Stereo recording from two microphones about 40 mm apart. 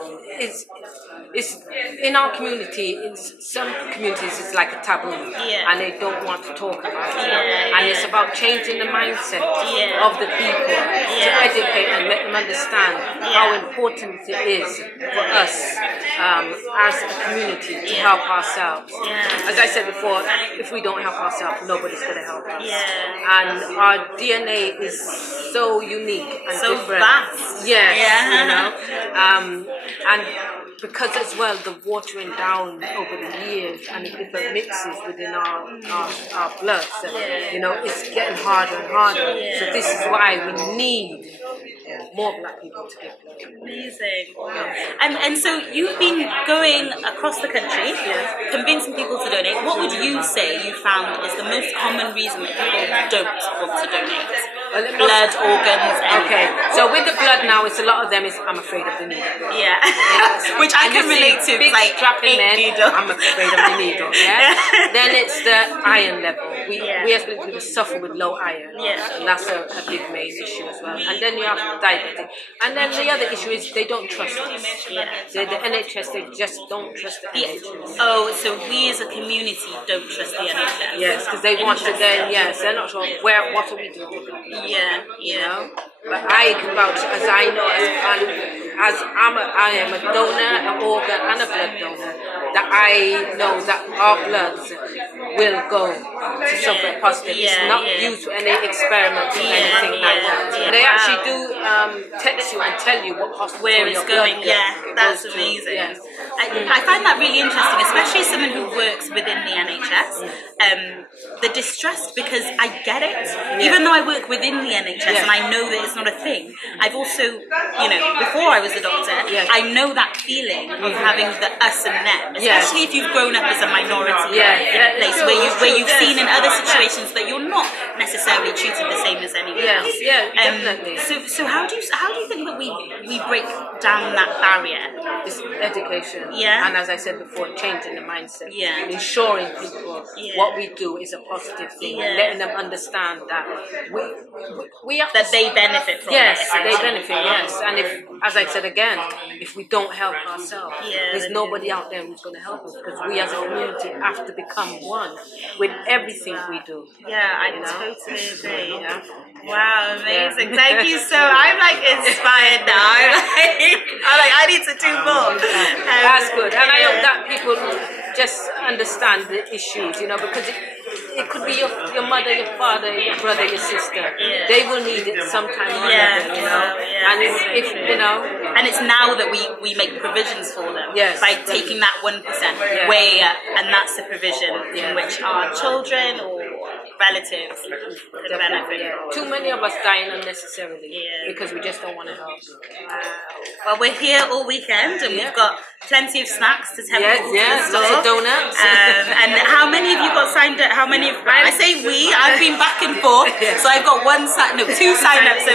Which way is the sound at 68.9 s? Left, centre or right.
Right.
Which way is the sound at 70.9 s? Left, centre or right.
Right.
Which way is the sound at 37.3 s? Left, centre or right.
Right.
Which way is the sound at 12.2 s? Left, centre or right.
Right.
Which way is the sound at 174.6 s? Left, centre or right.
Centre.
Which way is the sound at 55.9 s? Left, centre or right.
Centre.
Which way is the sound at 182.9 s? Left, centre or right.
Centre.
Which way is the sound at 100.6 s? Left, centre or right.
Centre.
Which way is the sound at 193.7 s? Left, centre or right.
Centre.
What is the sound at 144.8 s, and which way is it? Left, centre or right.
Speech, centre.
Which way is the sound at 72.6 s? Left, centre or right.
Centre.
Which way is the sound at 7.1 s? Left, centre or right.
Centre.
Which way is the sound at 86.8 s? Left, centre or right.
Centre.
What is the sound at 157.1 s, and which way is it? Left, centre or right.
A woman's voice, centre.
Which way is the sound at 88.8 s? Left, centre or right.
Centre.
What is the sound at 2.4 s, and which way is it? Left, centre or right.
A woman's voice, centre.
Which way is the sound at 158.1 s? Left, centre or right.
Right.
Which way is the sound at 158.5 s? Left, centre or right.
Centre.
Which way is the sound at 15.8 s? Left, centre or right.
Right.